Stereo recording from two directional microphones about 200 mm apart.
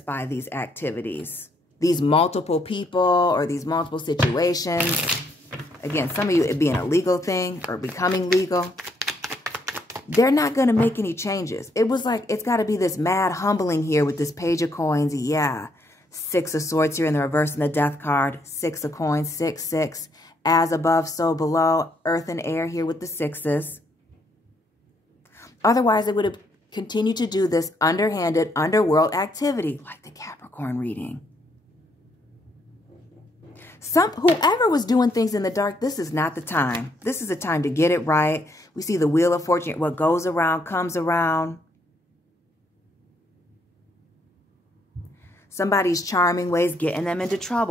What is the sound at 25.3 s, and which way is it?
A woman's voice, 15° left (ahead or behind).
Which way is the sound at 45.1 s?
10° left (ahead or behind).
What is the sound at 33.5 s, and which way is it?
A woman's voice, 10° left (ahead or behind).